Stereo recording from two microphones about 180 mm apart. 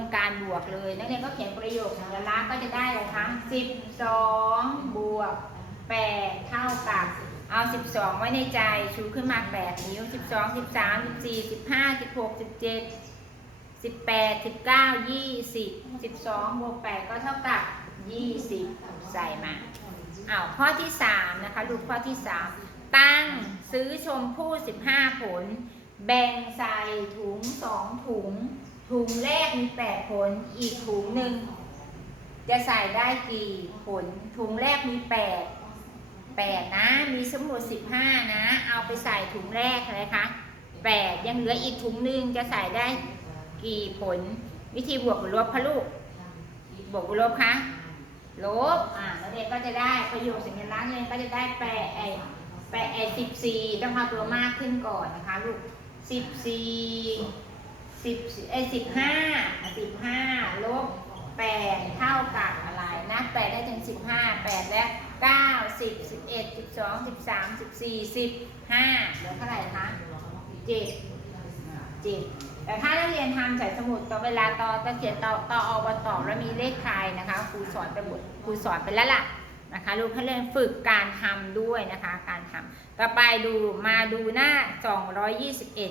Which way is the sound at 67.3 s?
15° right (ahead or behind).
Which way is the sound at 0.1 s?
5° right (ahead or behind).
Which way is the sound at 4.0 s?
Centre (ahead or behind).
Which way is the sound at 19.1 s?
10° right (ahead or behind).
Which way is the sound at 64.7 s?
20° right (ahead or behind).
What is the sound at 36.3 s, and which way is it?
A woman's voice, 15° right (ahead or behind).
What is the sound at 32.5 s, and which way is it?
A woman's voice, 15° right (ahead or behind).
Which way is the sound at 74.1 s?
5° right (ahead or behind).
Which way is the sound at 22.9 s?
10° right (ahead or behind).